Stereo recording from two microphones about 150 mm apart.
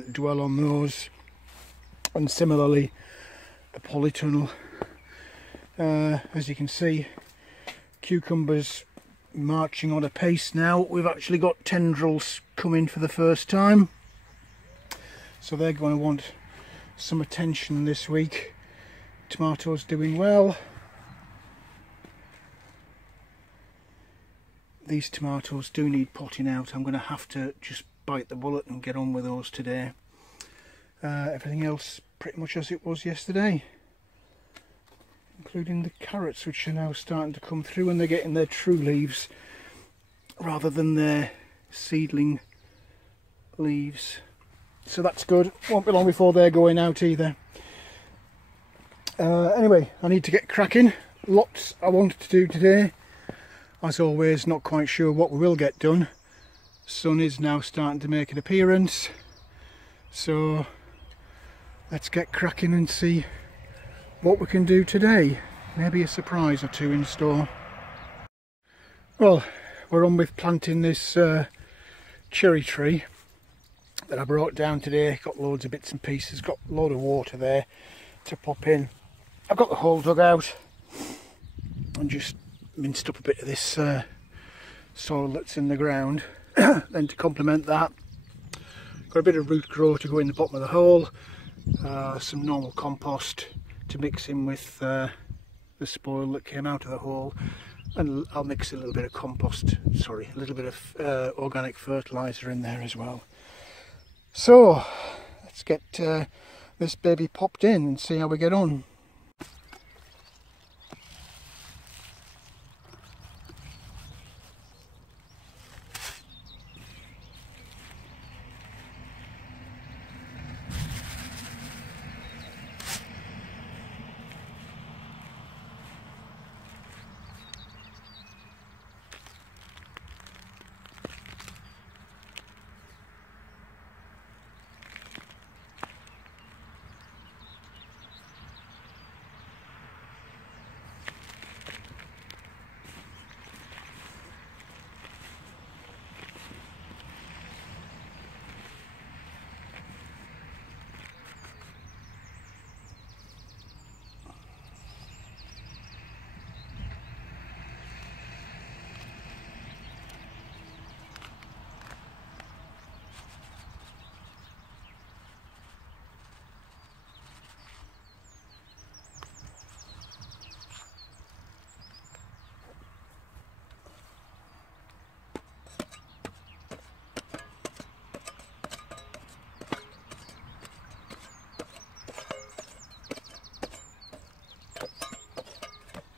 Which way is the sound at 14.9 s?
Centre (ahead or behind).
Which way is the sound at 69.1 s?
10° right (ahead or behind).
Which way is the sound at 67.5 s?
15° left (ahead or behind).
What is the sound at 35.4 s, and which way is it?
Speech, 10° left (ahead or behind).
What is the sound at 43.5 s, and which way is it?
Speech, 10° left (ahead or behind).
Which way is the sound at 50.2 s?
5° right (ahead or behind).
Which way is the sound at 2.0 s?
20° left (ahead or behind).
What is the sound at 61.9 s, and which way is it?
Speech, centre (ahead or behind).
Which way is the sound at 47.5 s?
10° right (ahead or behind).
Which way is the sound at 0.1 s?
Centre (ahead or behind).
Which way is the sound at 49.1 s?
10° left (ahead or behind).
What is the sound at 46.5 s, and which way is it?
Speech, 5° left (ahead or behind).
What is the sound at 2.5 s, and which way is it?
Speech, 10° left (ahead or behind).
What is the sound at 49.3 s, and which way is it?
Speech, 25° left (ahead or behind).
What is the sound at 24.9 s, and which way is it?
Speech, 5° left (ahead or behind).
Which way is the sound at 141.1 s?
10° right (ahead or behind).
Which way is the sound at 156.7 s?
90° left.